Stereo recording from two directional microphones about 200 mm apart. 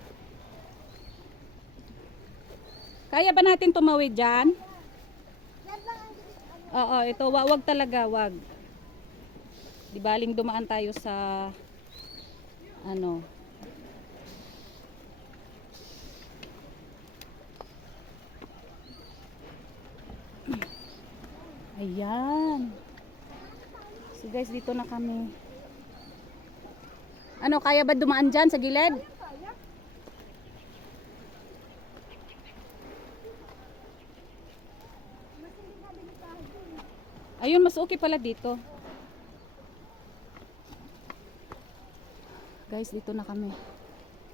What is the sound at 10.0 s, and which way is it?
Speech, 30° left (ahead or behind).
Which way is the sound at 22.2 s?
20° left (ahead or behind).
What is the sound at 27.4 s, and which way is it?
Speech, 15° left (ahead or behind).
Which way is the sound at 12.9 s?
30° left (ahead or behind).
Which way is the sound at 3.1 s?
20° left (ahead or behind).